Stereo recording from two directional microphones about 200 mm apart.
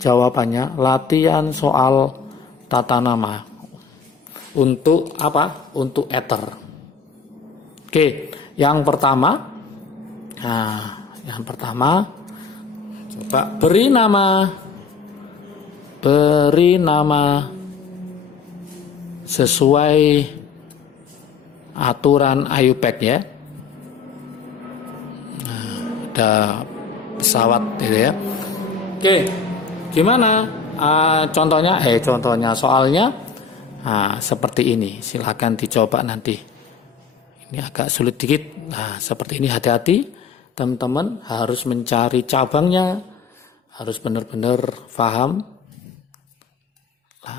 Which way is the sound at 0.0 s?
15° left (ahead or behind).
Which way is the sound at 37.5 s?
35° left (ahead or behind).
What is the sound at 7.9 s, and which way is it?
Speech, 30° left (ahead or behind).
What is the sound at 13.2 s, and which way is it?
Speech, 35° left (ahead or behind).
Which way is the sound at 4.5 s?
35° left (ahead or behind).